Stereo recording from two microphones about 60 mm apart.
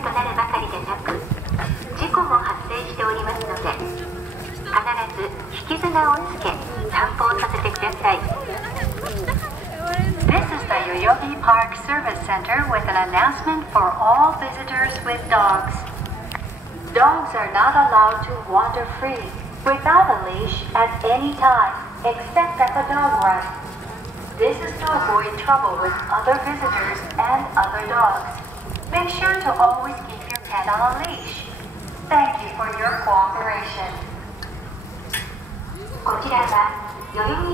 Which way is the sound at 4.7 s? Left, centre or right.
Centre.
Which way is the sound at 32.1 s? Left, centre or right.
Centre.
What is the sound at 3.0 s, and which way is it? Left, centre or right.
Clip-clop, right.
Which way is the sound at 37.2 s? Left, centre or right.
Left.